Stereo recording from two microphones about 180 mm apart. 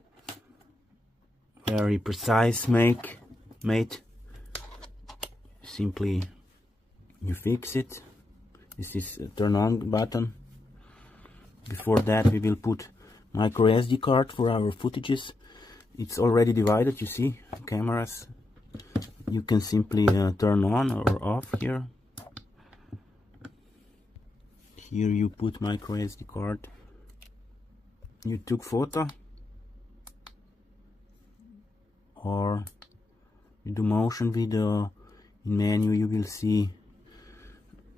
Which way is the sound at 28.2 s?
20° left (ahead or behind).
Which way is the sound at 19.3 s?
20° left (ahead or behind).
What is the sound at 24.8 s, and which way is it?
Speech, 40° left (ahead or behind).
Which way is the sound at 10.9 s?
5° left (ahead or behind).